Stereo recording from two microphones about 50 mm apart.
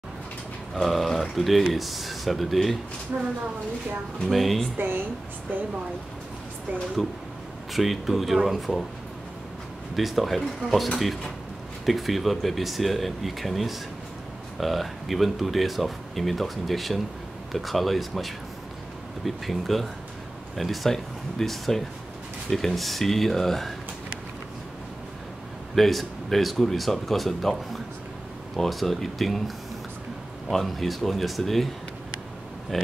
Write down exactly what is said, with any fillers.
Uh, today is Saturday. No, no, no. Okay. May. Stay, stay, boy. Stay. Two, three, two, zero, one, four. This dog had positive tick fever, babesia, and E. canis. Uh, given two days of Immunodox injection, the color is much a bit pinker. And this side, this side, you can see uh, there is there is good result because the dog was uh, eating on his own yesterday.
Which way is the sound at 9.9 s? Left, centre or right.
Centre.